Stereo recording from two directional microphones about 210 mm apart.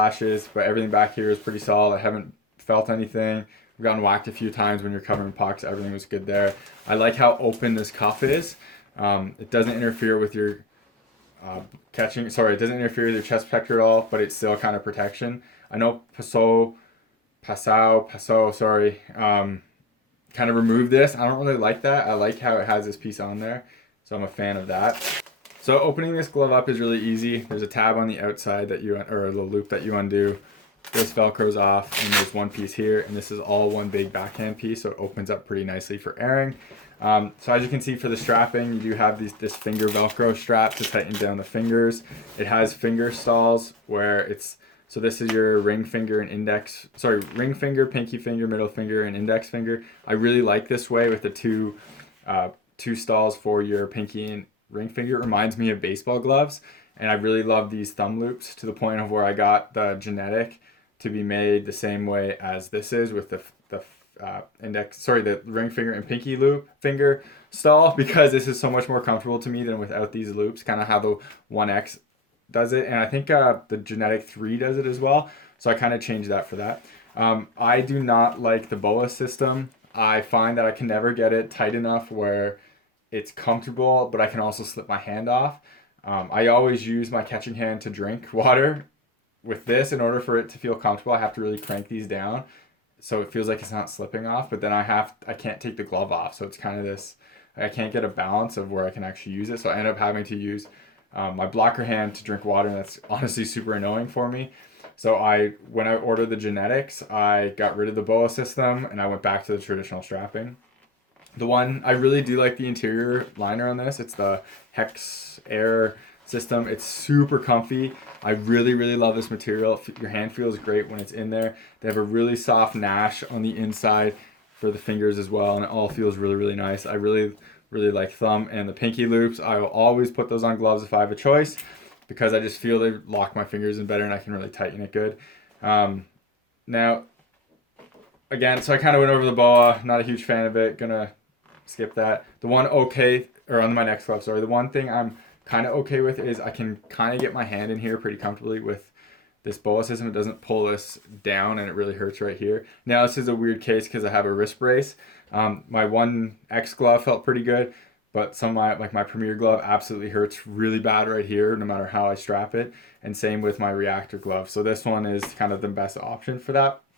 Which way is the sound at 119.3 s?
50° left (ahead or behind).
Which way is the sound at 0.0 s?
50° left (ahead or behind).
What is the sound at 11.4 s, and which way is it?
Speech, 50° left (ahead or behind).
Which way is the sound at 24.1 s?
50° left (ahead or behind).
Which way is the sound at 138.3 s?
50° left (ahead or behind).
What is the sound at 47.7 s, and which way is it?
Speech, 50° left (ahead or behind).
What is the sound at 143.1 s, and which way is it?
Speech, 50° left (ahead or behind).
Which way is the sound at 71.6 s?
50° left (ahead or behind).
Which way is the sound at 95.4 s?
50° left (ahead or behind).